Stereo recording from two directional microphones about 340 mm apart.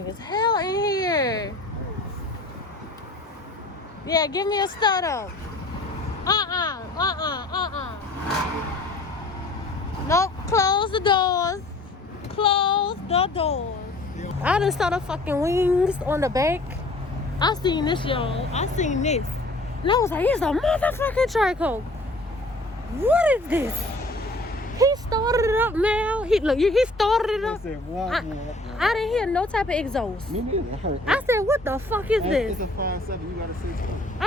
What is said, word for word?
It's hell in here. Yeah, give me a stutter. Uh-uh, uh-uh, uh-uh. Nope, close the doors. Close the doors. I done saw the fucking wings on the back. I seen this, y'all. I seen this. And I was like, it's a motherfucking Trico. What is this? He started it up now. He look, he started it up. I, I didn't hear no type of exhaust. Me neither. I, heard I said, what the fuck is this? It's a five seven. You gotta see something.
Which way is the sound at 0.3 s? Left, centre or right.
Centre.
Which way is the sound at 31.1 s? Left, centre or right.
Centre.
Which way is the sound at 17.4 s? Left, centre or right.
Centre.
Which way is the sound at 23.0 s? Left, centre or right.
Centre.